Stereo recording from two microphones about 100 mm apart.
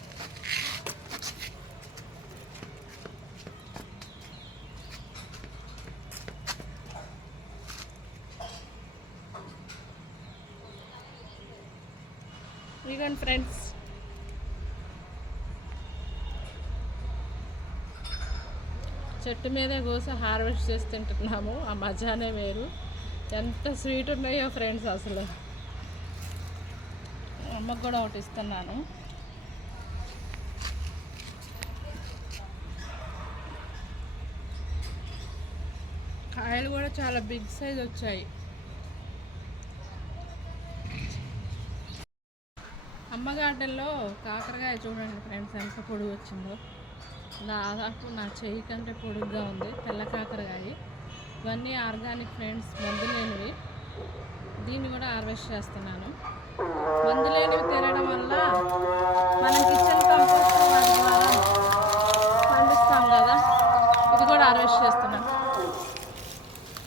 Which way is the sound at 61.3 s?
55° right (ahead or behind).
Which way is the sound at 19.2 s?
65° left (ahead or behind).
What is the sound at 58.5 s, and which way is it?
Dog, 15° left (ahead or behind).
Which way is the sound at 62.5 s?
45° left (ahead or behind).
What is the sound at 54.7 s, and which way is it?
A woman's voice, 60° left (ahead or behind).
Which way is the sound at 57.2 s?
55° left (ahead or behind).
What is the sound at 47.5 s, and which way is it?
A woman's voice, 65° left (ahead or behind).